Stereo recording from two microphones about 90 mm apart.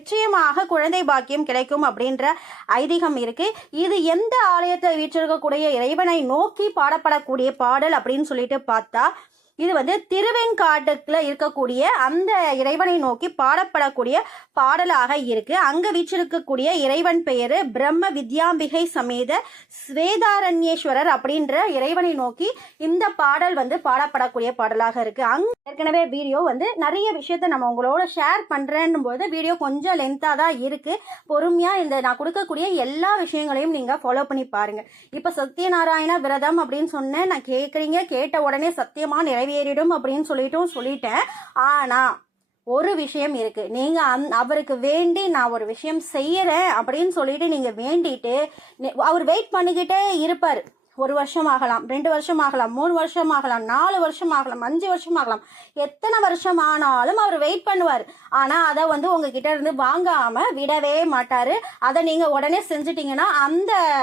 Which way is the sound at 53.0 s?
40° left (ahead or behind).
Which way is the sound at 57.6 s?
50° left (ahead or behind).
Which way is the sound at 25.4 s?
20° left (ahead or behind).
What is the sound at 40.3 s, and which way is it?
A woman's voice, 30° left (ahead or behind).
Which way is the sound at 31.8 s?
20° left (ahead or behind).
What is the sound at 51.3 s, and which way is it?
A woman's voice, 40° left (ahead or behind).